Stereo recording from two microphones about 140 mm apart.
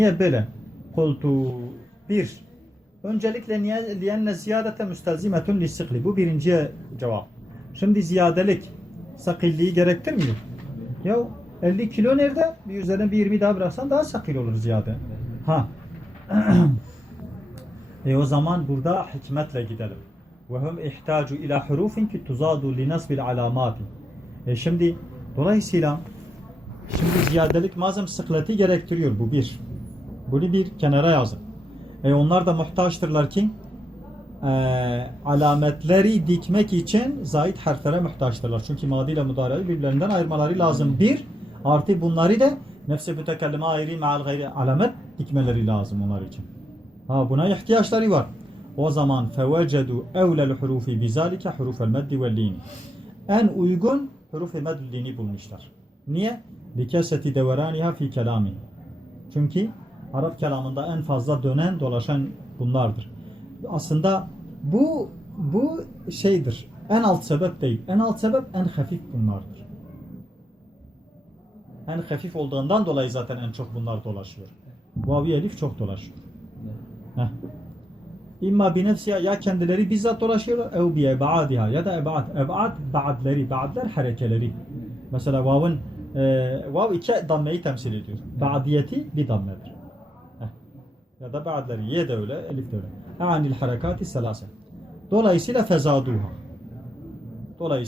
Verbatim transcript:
Niye böyle? Kultu bir. Öncelikle liyenne ziyadete müstelzimetun lissikli. Bu birinci cevap. Şimdi ziyadelik sakilliği gerektirmiyor. Ya elli kilo nerede? Bir üzerine bir yirmi daha bıraksan daha sakil olur ziyade. Ha. e o zaman burada hikmetle gidelim. Ve hum ihtacu ila hurufin ki tuzadu li nasbil alamati. E şimdi dolayısıyla şimdi ziyadelik mazem sıkleti gerektiriyor bu bir. Bunu bir kenara yazın. E onlar da muhtaçtırlar ki e, alametleri dikmek için zayid harflere muhtaçtırlar. Çünkü madi ile mudari'yi birbirlerinden ayırmaları lazım. Bir, artı bunları da nefsi mütekellime ayrı meal gayri alamet dikmeleri lazım onlar için. Ha, buna ihtiyaçları var. O zaman fevecedu evlel hurufi bizalike hurufel meddi vel lini. En uygun huruf-i meddi lini bulmuşlar. Niye? Likeseti deveraniha fi kelamin. Çünkü Arap kelamında en fazla dönen, dolaşan bunlardır. Aslında bu bu şeydir. En alt sebep değil. En alt sebep en hafif bunlardır. En hafif olduğundan dolayı zaten en çok bunlar dolaşıyor. Vavi elif çok dolaşıyor. Heh. İmma binefsiha, ya kendileri bizzat dolaşıyorlar, ev bi ebadiha, ya da ebad. Ebad, ba'dleri, ba'dler harekeleri. Mesela vav'ın e, vav iki dammeyi temsil ediyor. Ba'diyeti bir dammedir. Ya da ba'dleri, ye de öyle, elif de öyle. Anil harekati selase. Dolayısıyla fezaduha. Dolayısıyla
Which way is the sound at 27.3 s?
40° right (ahead or behind).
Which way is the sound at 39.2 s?
40° right (ahead or behind).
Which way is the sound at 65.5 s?
35° right (ahead or behind).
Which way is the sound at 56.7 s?
40° right (ahead or behind).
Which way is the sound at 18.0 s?
20° right (ahead or behind).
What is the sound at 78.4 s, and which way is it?
Speech, 40° right (ahead or behind).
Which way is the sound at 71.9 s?
40° right (ahead or behind).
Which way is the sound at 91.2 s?
40° right (ahead or behind).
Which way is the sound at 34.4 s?
40° right (ahead or behind).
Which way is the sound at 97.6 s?
40° right (ahead or behind).